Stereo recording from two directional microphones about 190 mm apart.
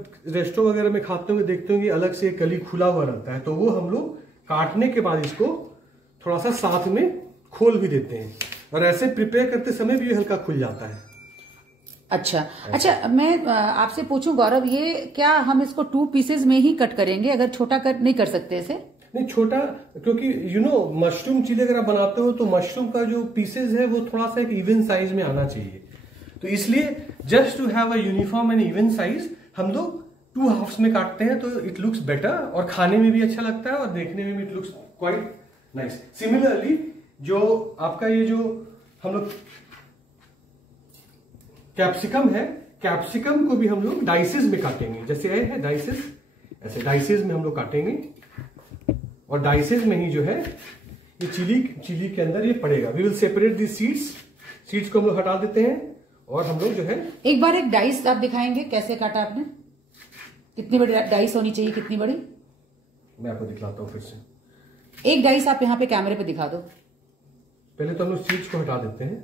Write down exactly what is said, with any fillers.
Restaurant वगैरह में खाते होंगे, देखते होंगे अलग से कली खुला हुआ रहता है, तो वो हम लोग काटने के बाद इसको थोड़ा सा साथ में खोल भी देते हैं, और ऐसे प्रिपेयर करते समय भी हल्का खुल जाता है। अच्छा अच्छा, मैं आपसे पूछूं गौरव, ये क्या हम इसको टू पीसेज में ही कट करेंगे, अगर छोटा कट नहीं कर सकते इसे? नहीं छोटा, क्योंकि यू नो मशरूम चिली अगर आप बनाते हो तो मशरूम का जो पीसेज है वो थोड़ा सा एक इवन साइज में आना चाहिए, तो इसलिए just to have a uniform and even size हम लोग टू हाफ्स में काटते हैं, तो इट लुक्स बेटर और खाने में भी अच्छा लगता है और देखने में भी it looks quite nice. Similarly जो आपका ये जो हम लोग कैप्सिकम है, कैप्सिकम को भी हम लोग डाइसेस में काटेंगे, जैसे आए है डाइसेस, ऐसे डाइसेस में हम लोग काटेंगे और डाइसेस में ही जो है ये चिली चिली के अंदर ये पड़ेगा। We will separate the seeds, seeds को हम लोग हटा देते हैं और हम लोग जो है एक बार एक डाइस आप दिखाएंगे कैसे काटा आपने, कितनी बड़ी डाइस होनी चाहिए, कितनी बड़ी? मैं आपको दिखलाता हूँ फिर से। एक डाइस आप यहाँ पे कैमरे पे दिखा दो। पहले तो हम लोग सीड्स को हटा देते हैं।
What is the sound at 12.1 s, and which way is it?
A woman's voice, 30° right (ahead or behind).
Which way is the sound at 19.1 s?
10° right (ahead or behind).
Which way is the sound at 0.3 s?
10° right (ahead or behind).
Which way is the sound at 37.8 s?
5° right (ahead or behind).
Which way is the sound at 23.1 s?
15° right (ahead or behind).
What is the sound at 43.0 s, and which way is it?
Speech, 10° right (ahead or behind).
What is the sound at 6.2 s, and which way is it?
Speech, 15° right (ahead or behind).